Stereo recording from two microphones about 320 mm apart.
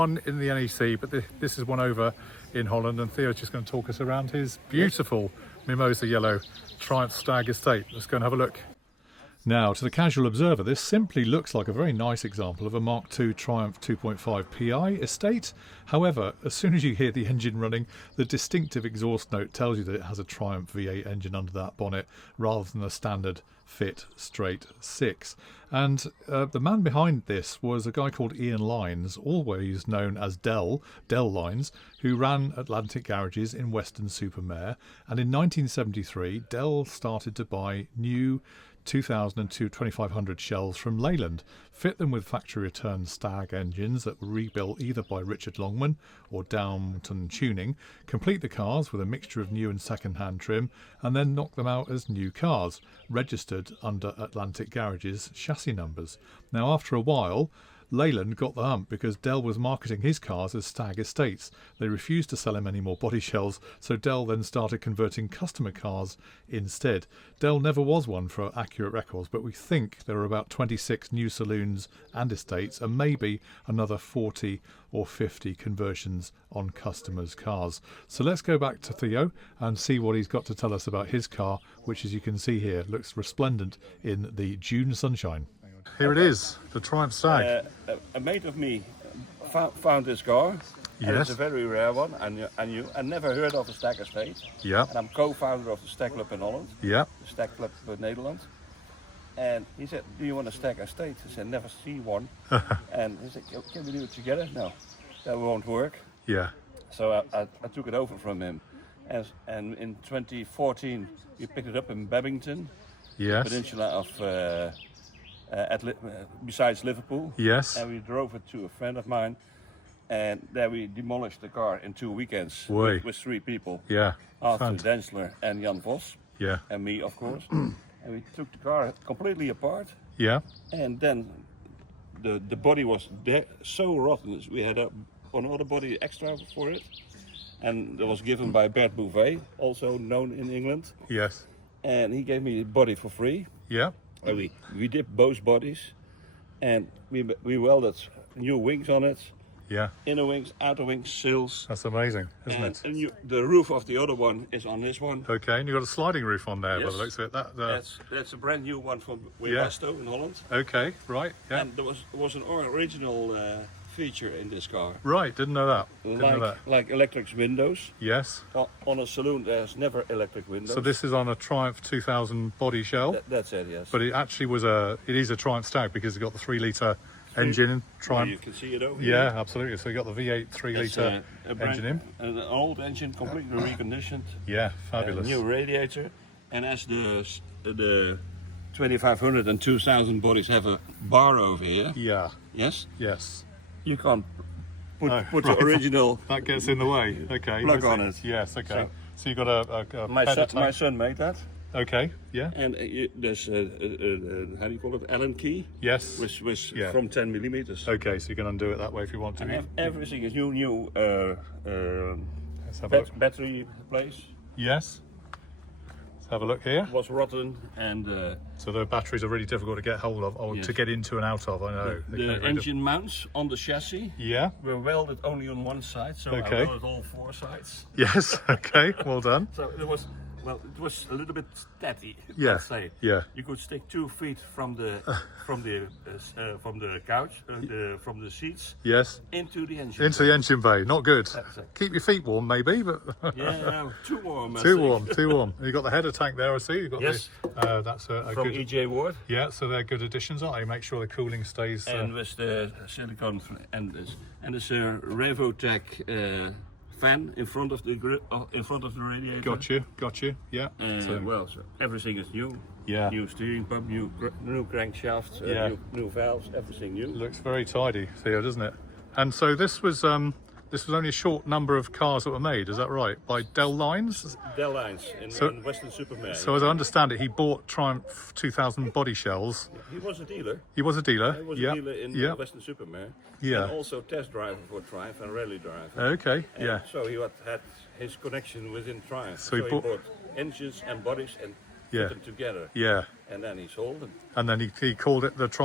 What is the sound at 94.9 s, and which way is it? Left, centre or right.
Speech, centre.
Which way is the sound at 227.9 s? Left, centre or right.
Centre.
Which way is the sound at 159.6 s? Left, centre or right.
Right.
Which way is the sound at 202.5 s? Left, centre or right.
Centre.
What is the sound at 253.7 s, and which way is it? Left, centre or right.
Speech, left.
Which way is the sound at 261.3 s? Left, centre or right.
Left.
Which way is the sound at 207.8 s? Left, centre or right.
Centre.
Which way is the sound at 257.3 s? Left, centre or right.
Left.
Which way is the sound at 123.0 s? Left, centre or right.
Centre.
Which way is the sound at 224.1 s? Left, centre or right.
Centre.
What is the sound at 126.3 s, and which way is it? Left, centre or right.
Speech, centre.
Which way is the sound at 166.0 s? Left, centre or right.
Right.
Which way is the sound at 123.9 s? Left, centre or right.
Centre.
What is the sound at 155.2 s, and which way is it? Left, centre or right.
Speech, centre.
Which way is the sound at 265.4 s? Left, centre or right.
Centre.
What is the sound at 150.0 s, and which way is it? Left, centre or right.
Speech, right.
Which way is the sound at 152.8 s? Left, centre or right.
Right.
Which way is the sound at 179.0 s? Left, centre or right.
Centre.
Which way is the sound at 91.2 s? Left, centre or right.
Centre.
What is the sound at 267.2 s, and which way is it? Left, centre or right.
Speech, centre.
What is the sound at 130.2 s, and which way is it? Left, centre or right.
Speech, centre.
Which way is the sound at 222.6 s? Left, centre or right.
Left.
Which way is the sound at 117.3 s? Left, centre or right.
Centre.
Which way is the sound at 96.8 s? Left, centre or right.
Centre.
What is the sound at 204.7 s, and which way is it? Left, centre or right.
Speech, centre.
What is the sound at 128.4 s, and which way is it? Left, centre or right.
Speech, right.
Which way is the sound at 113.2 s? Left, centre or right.
Centre.